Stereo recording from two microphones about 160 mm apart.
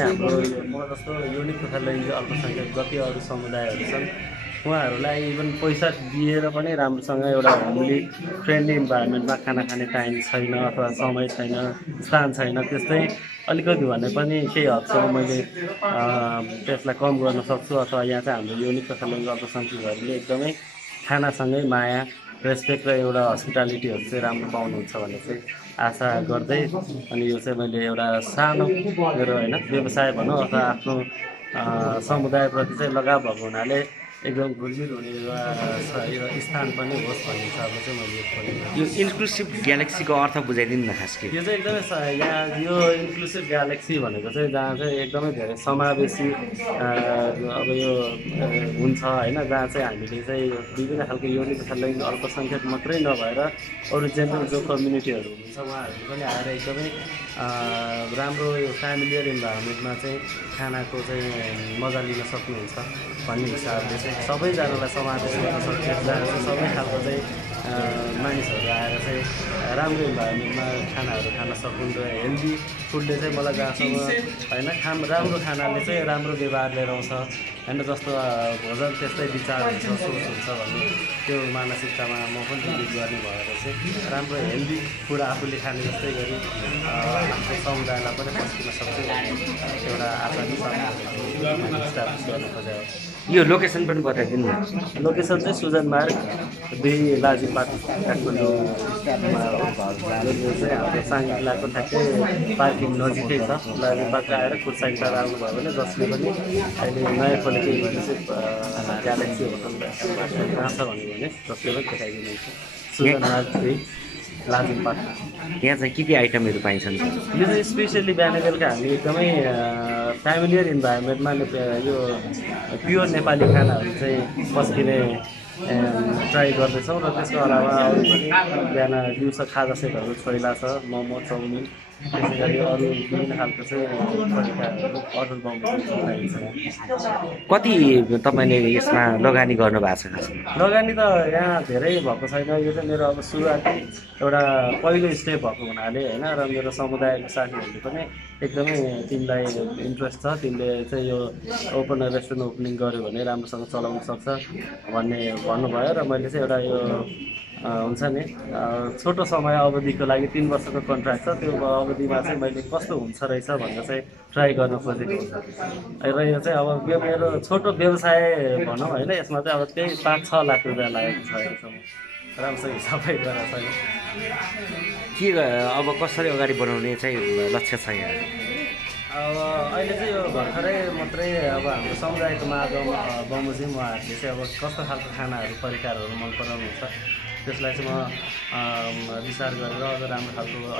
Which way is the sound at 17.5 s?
5° right (ahead or behind).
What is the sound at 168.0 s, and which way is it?
Speech, 20° left (ahead or behind).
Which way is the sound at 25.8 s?
10° left (ahead or behind).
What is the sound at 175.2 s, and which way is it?
Speech, 10° left (ahead or behind).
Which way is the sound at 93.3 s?
5° left (ahead or behind).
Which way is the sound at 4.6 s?
15° left (ahead or behind).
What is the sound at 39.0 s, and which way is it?
Speech, 5° left (ahead or behind).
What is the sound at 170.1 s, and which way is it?
Speech, centre (ahead or behind).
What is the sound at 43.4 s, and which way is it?
Speech, 10° left (ahead or behind).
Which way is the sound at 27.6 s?
20° left (ahead or behind).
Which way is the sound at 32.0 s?
15° left (ahead or behind).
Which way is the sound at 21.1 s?
10° left (ahead or behind).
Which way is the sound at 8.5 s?
10° left (ahead or behind).